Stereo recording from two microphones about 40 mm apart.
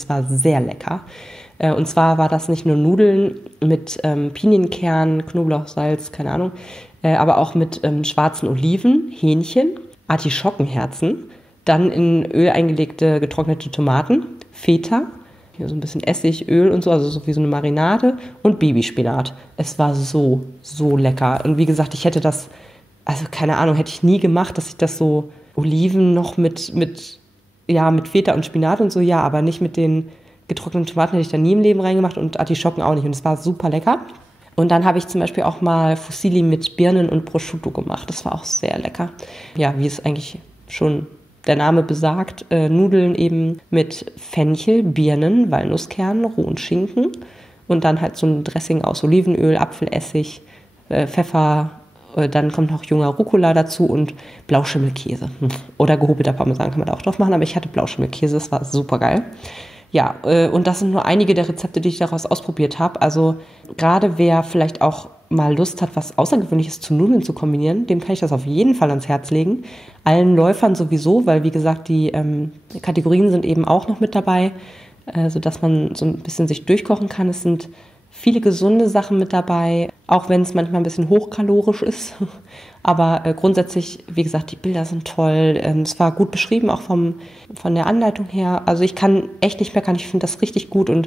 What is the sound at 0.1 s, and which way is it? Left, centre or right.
Speech, centre.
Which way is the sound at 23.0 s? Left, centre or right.
Centre.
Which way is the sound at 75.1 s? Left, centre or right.
Centre.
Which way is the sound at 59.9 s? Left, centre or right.
Centre.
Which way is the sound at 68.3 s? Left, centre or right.
Centre.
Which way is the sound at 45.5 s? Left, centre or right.
Centre.